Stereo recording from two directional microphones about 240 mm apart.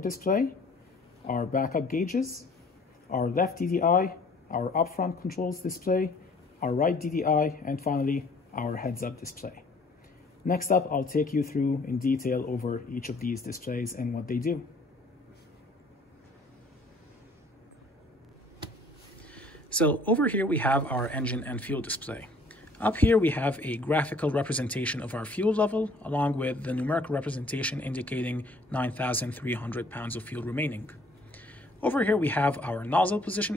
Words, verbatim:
display, our backup gauges, our left D D I, our upfront controls display, our right D D I, and finally our heads-up display. Next up, I'll take you through in detail over each of these displays and what they do. So over here we have our engine and fuel display. Up here we have a graphical representation of our fuel level along with the numerical representation indicating nine thousand three hundred pounds of fuel remaining. Over here we have our nozzle position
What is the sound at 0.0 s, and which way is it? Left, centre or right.
Speech, left.